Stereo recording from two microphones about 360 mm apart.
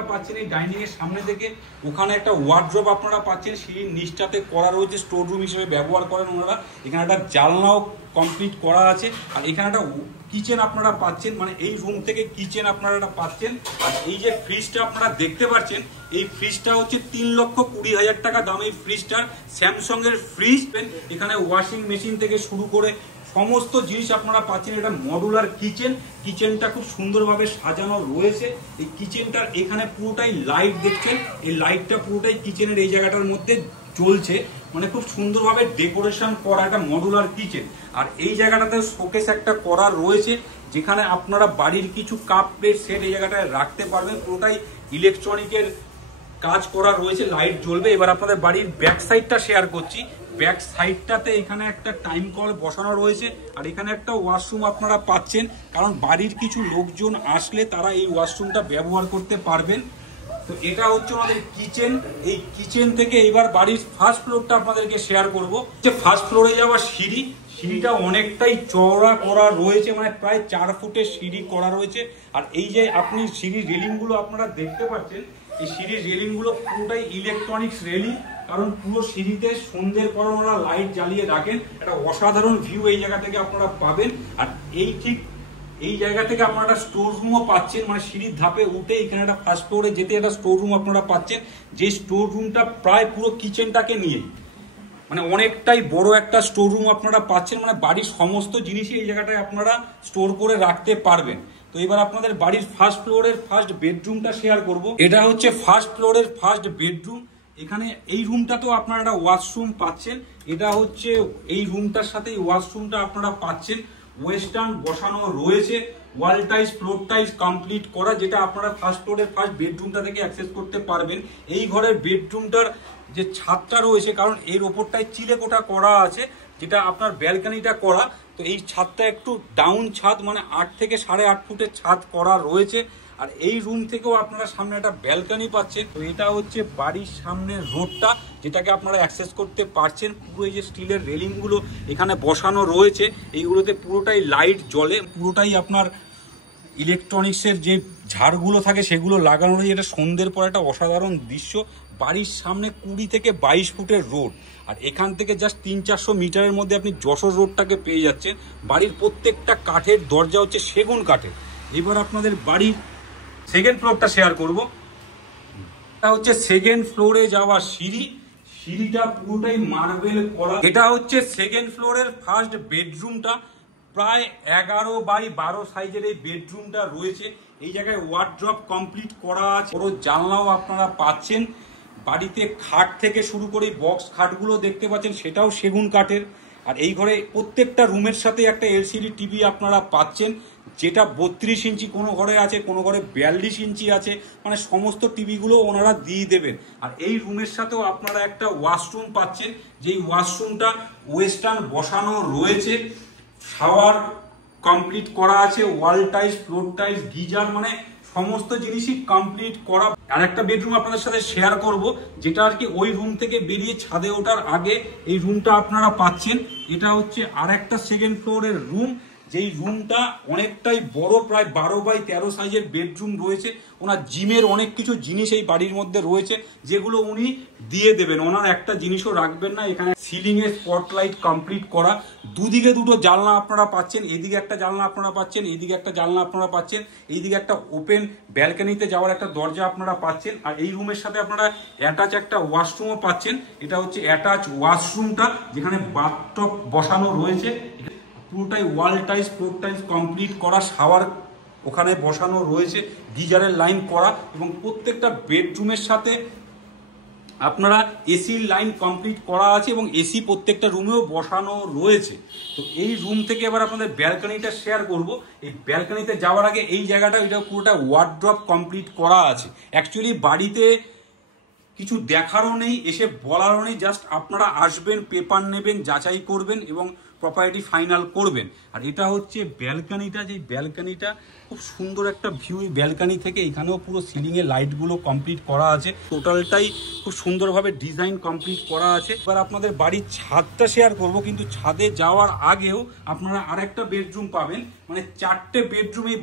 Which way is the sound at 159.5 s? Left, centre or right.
Centre.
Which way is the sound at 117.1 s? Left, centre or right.
Centre.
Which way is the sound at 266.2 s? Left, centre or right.
Centre.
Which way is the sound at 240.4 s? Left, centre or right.
Centre.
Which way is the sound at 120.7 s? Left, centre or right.
Centre.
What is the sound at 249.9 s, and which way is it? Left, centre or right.
Speech, centre.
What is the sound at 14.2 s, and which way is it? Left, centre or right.
A man's voice, centre.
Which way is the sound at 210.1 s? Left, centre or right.
Centre.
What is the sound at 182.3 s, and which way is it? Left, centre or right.
A man's voice, centre.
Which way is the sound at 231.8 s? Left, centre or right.
Centre.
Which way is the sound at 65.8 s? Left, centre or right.
Centre.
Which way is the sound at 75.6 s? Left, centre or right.
Centre.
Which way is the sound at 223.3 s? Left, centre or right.
Centre.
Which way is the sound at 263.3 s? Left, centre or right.
Centre.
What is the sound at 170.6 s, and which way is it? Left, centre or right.
A man's voice, centre.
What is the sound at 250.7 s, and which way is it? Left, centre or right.
A man's voice, centre.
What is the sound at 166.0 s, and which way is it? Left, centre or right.
A man's voice, centre.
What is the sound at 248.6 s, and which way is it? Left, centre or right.
A man's voice, centre.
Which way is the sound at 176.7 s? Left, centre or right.
Centre.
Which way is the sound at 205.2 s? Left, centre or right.
Centre.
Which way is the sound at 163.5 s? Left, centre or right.
Centre.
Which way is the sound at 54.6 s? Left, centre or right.
Centre.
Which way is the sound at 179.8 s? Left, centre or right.
Centre.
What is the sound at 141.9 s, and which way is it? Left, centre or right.
A man's voice, centre.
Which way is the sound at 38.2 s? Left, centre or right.
Centre.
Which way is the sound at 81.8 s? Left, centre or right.
Left.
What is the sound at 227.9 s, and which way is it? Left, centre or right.
A man's voice, centre.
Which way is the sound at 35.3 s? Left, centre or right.
Left.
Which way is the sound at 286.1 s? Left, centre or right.
Centre.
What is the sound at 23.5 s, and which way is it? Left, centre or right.
Speech, centre.